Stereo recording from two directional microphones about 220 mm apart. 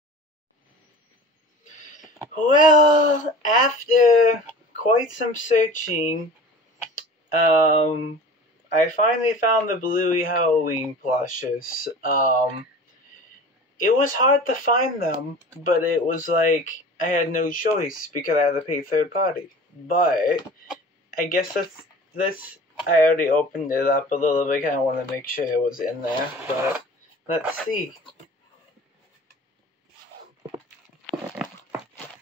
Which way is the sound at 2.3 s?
35° left (ahead or behind).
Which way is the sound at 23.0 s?
40° left (ahead or behind).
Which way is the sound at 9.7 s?
40° left (ahead or behind).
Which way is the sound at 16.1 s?
40° left (ahead or behind).